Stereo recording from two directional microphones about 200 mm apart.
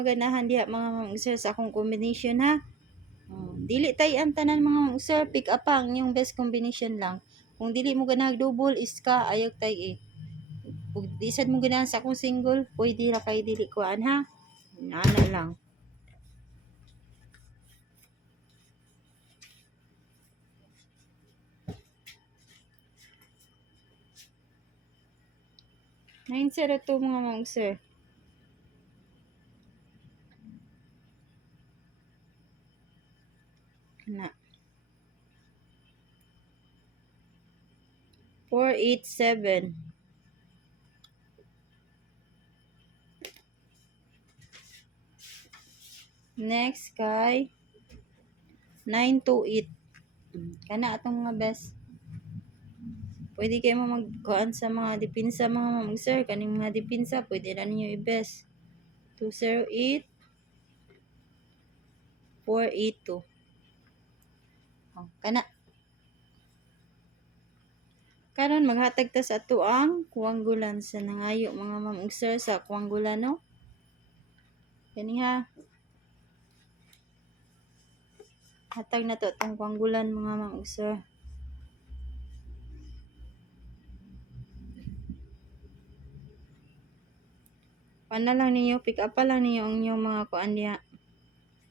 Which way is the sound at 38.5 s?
30° right (ahead or behind).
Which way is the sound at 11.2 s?
25° right (ahead or behind).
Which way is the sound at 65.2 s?
25° right (ahead or behind).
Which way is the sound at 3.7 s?
30° right (ahead or behind).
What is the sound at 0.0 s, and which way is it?
Speech, 30° right (ahead or behind).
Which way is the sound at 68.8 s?
30° right (ahead or behind).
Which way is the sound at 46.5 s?
30° right (ahead or behind).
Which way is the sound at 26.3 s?
30° right (ahead or behind).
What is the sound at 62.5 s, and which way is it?
Speech, 30° right (ahead or behind).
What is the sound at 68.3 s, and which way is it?
A woman's voice, 30° right (ahead or behind).